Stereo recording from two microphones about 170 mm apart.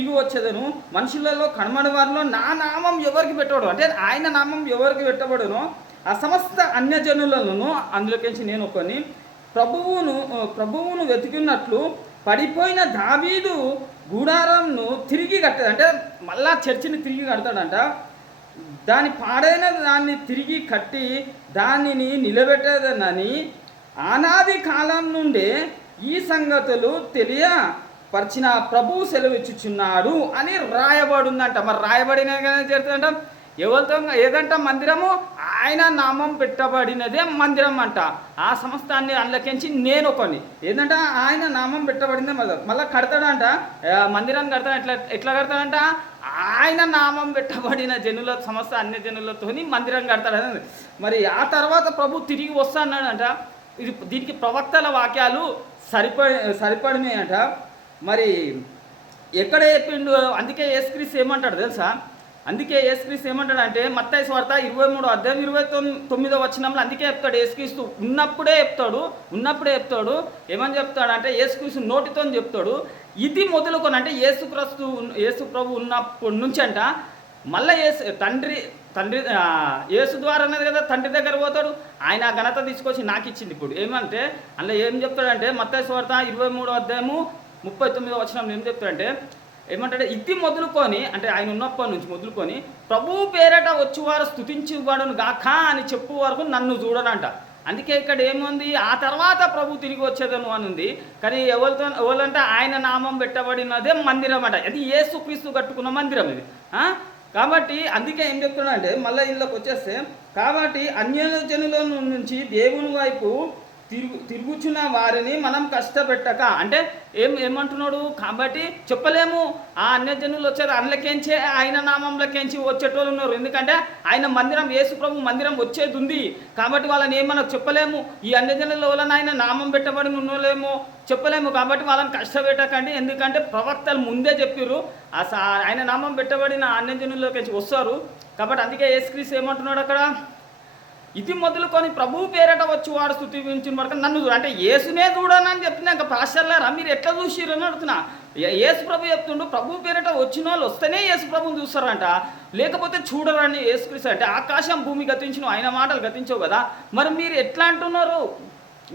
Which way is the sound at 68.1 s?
5° right (ahead or behind).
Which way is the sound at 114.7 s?
15° right (ahead or behind).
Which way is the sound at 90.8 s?
5° right (ahead or behind).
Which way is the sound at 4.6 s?
15° right (ahead or behind).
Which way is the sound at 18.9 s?
20° right (ahead or behind).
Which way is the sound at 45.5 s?
5° right (ahead or behind).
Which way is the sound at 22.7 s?
15° right (ahead or behind).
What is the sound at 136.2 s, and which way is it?
Speech, 10° right (ahead or behind).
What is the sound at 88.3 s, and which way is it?
Speech, 10° right (ahead or behind).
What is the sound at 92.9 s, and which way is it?
A man's voice, 5° right (ahead or behind).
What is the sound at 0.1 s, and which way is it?
Speech, 15° right (ahead or behind).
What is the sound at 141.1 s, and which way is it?
Speech, 10° right (ahead or behind).